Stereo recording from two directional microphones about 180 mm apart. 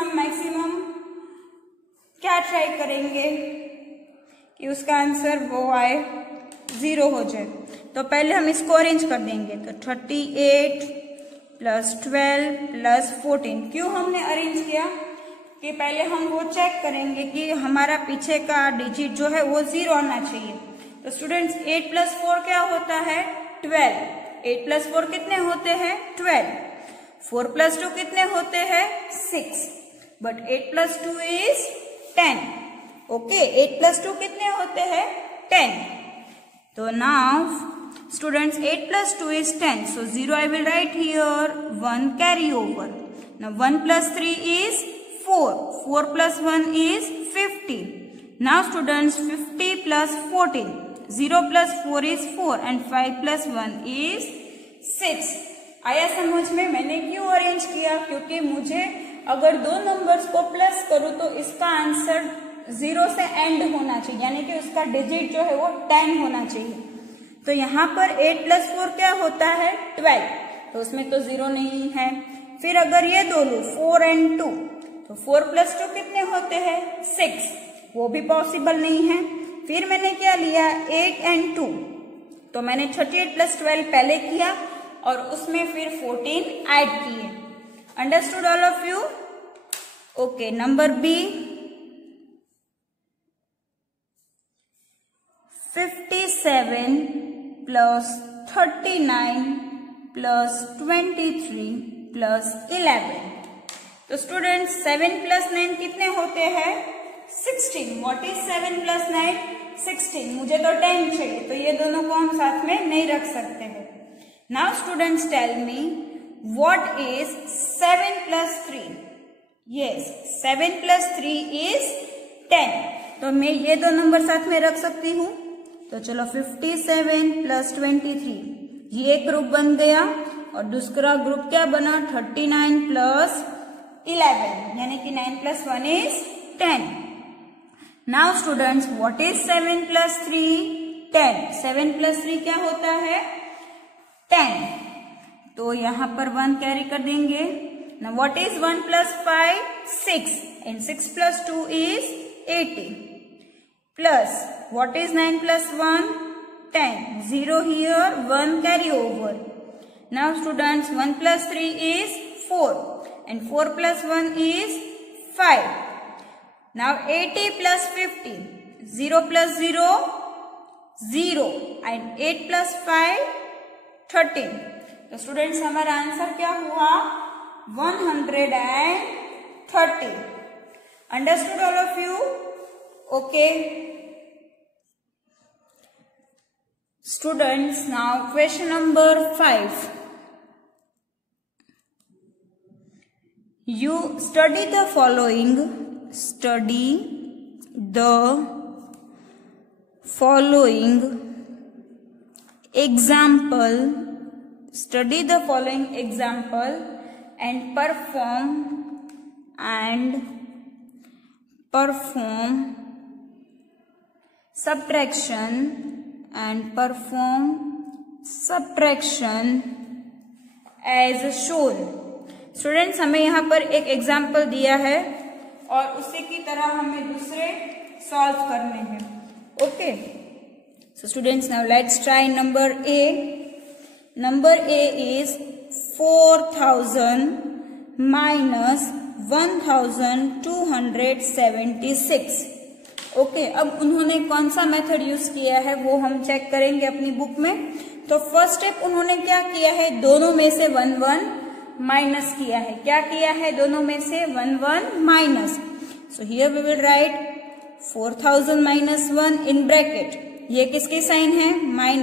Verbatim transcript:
हम मैक्सिमम क्या ट्राई करेंगे कि उसका आंसर वो आए, जीरो हो जाए। तो पहले हम इसको अरेंज कर देंगे। तो thirty eight plus twelve plus fourteen. क्यों हमने अरेंज किया कि पहले हम वो चेक करेंगे कि हमारा पीछे का डिजिट जो है वो जीरो आना चाहिए। तो स्टूडेंट्स एट प्लस फोर क्या होता है, ट्वेल्व। एट प्लस फोर कितने होते हैं, ट्वेल्व। फोर प्लस टू कितने होते हैं, six. But at plus two is ten. Okay, eight plus two कितने होते हैं, टेन। तो now students eight plus two is ten, so zero I will write here, one carry over. Now one plus three is four, four plus one is fifty. Now students fifty plus fourteen, zero plus four is four and five plus one is six. आया समझ में? मैंने क्यों arrange किया, क्योंकि मुझे अगर दो नंबर्स को प्लस करूँ तो इसका आंसर जीरो से एंड होना चाहिए, यानी कि उसका डिजिट जो है वो टेन होना चाहिए। तो यहाँ पर एट प्लस फोर क्या होता है, ट्वेल्व, तो उसमें तो जीरो नहीं है। फिर अगर ये दो लूं, फोर एंड टू, तो फोर प्लस टू कितने होते हैं, सिक्स, वो भी पॉसिबल नहीं है। फिर मैंने क्या लिया, एट एंड टू, तो मैंने थर्टी एट प्लस ट्वेल्व पहले किया और उसमें फिर फोर्टीन ऐड किए। Understood all of you? Okay, number B, fifty seven plus thirty nine plus twenty three plus eleven. तो स्टूडेंट्स सेवन प्लस नाइन कितने होते हैं, sixteen. What is seven plus nine, sixteen. मुझे तो टेन चाहिए, तो ये दोनों को हम साथ में नहीं रख सकते हैं। Now students tell me what is seven plus three. Yes, seven plus three is ten. तो मैं ये दो नंबर साथ में रख सकती हूँ। तो चलो fifty seven plus twenty three, ये ग्रुप बन गया और दूसरा ग्रुप क्या बना, थर्टी नाइन प्लस इलेवन, यानी कि nine plus one is ten. Now students what is seven plus three, ten. Seven plus three क्या होता है, टेन। तो यहां पर वन कैरी कर देंगे। Now what is one plus five, six, and six plus two is eighty. Plus what is nine plus one, ten, zero here, one carry over. Now students one plus three is four and four plus one is five. Now eighty plus fifty, zero plus zero, zero, and eight plus five, thirteen. तो students हमारा answer क्या हुआ, one hundred thirty. Understood all of you? Okay. Students, now question number five. You study the following, study the following example, study the following example and perform and perform subtraction and perform subtraction as shown. Students हमें यहाँ पर एक example दिया है और उसी की तरह हमें दूसरे सॉल्व करने हैं। Okay, so students now let's try number A. Number A is four thousand minus one thousand two hundred seventy six. Okay, अब उन्होंने कौन सा मेथड यूज किया है वो हम चेक करेंगे अपनी बुक में। तो फर्स्ट स्टेप उन्होंने क्या किया है, दोनों में से वन वन माइनस किया है। क्या किया है, दोनों में से one one minus. So here we will write four thousand minus one in bracket, ये किसकी साइन है, माइनस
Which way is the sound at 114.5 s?
Centre (ahead or behind).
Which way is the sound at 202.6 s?
55° left (ahead or behind).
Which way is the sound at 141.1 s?
20° right (ahead or behind).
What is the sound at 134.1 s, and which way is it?
A woman's voice, 10° right (ahead or behind).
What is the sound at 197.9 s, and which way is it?
A woman's voice, 60° left (ahead or behind).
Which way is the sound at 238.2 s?
20° left (ahead or behind).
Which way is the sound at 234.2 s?
20° left (ahead or behind).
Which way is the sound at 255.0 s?
25° left (ahead or behind).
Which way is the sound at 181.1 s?
15° right (ahead or behind).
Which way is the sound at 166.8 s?
Centre (ahead or behind).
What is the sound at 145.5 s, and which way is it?
A woman's voice, 15° right (ahead or behind).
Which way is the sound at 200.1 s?
60° left (ahead or behind).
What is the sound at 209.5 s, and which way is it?
A woman's voice, 10° left (ahead or behind).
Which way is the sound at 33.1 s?
25° left (ahead or behind).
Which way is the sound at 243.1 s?
20° left (ahead or behind).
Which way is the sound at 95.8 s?
15° right (ahead or behind).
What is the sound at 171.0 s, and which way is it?
A woman's voice, centre (ahead or behind).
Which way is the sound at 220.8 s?
10° right (ahead or behind).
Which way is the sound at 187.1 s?
15° left (ahead or behind).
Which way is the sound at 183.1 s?
25° left (ahead or behind).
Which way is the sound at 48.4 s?
Centre (ahead or behind).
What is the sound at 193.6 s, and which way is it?
A woman's voice, centre (ahead or behind).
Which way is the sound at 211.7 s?
30° left (ahead or behind).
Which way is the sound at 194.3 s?
15° left (ahead or behind).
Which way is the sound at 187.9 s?
Centre (ahead or behind).